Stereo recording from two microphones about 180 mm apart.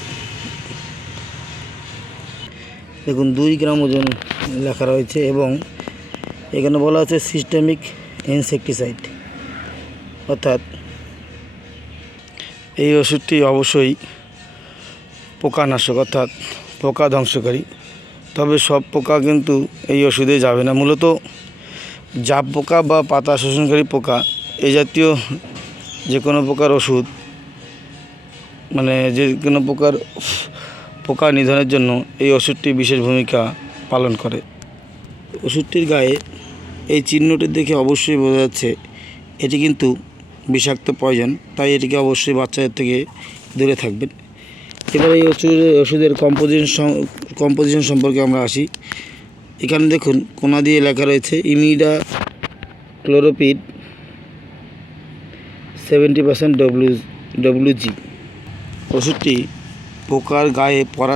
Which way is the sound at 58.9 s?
Centre (ahead or behind).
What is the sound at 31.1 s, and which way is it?
A man's voice, 5° right (ahead or behind).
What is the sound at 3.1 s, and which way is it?
Speech, centre (ahead or behind).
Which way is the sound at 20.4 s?
5° right (ahead or behind).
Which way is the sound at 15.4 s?
Centre (ahead or behind).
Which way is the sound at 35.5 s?
40° left (ahead or behind).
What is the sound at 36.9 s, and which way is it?
A man's voice, 5° right (ahead or behind).